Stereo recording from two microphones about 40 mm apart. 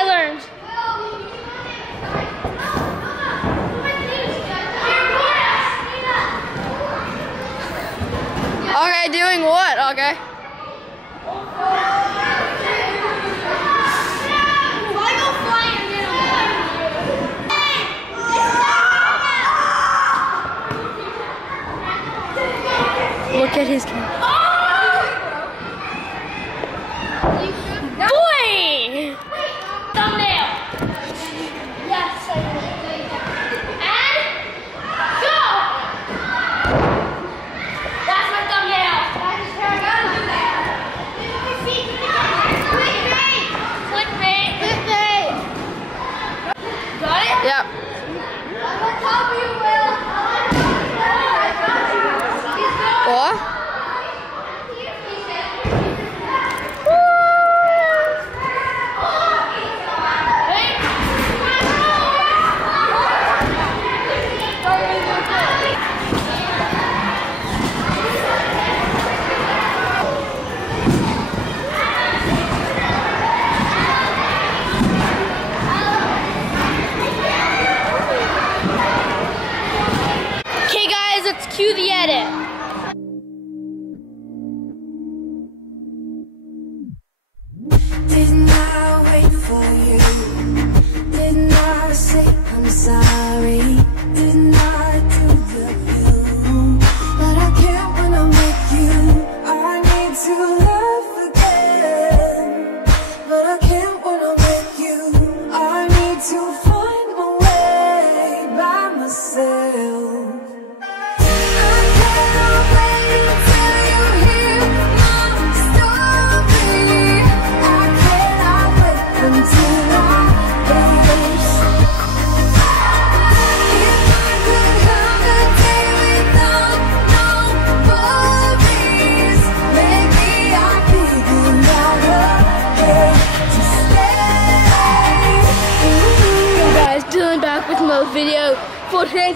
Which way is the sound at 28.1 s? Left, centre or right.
Centre.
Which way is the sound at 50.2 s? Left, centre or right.
Centre.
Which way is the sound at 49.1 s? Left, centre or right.
Centre.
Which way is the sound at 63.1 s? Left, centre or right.
Centre.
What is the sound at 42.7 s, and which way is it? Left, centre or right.
Children playing, left.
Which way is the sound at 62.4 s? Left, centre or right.
Centre.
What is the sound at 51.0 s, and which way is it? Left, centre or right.
Chatter, left.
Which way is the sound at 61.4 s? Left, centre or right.
Left.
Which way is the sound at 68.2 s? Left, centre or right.
Left.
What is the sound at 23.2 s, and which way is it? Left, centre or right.
Speech, centre.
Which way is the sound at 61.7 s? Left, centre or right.
Centre.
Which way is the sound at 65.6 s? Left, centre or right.
Centre.